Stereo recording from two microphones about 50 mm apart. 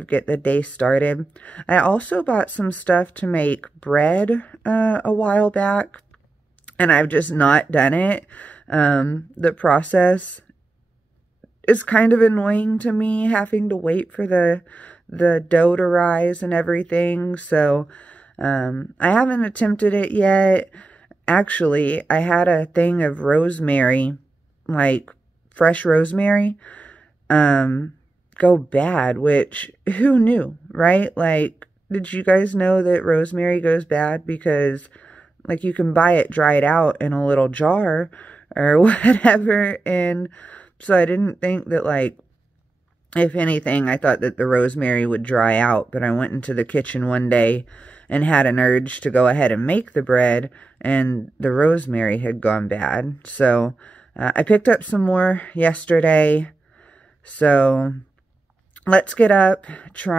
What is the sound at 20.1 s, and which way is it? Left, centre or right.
Speech, left.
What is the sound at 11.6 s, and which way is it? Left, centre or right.
A woman's voice, left.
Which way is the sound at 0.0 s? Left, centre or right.
Left.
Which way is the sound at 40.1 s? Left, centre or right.
Left.